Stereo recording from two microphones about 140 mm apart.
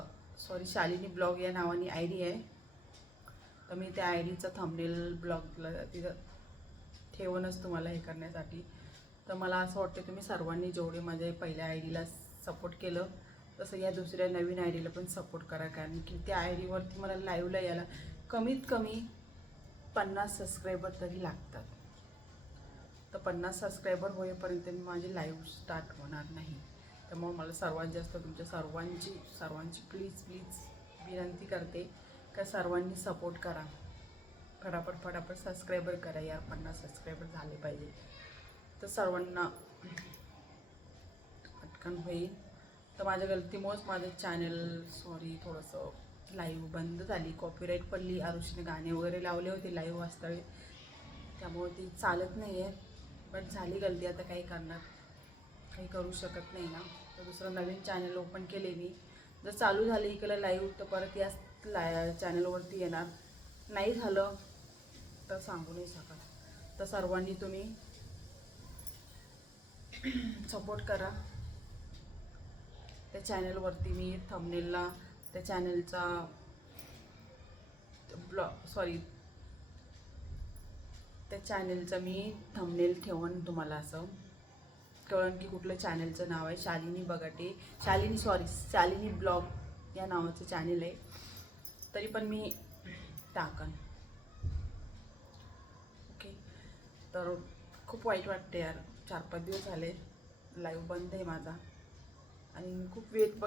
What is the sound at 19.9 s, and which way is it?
A woman's voice, 10° right (ahead or behind).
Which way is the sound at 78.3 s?
10° right (ahead or behind).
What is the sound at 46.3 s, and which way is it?
Speech, 15° right (ahead or behind).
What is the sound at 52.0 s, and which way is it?
Speech, 10° right (ahead or behind).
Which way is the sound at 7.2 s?
10° right (ahead or behind).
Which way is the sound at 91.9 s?
15° right (ahead or behind).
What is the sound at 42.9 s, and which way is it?
A man's voice, 10° right (ahead or behind).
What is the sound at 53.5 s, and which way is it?
Speech, 10° right (ahead or behind).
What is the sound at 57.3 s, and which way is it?
Speech, 15° right (ahead or behind).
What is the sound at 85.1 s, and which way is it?
A woman's voice, 10° right (ahead or behind).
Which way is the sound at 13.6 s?
10° right (ahead or behind).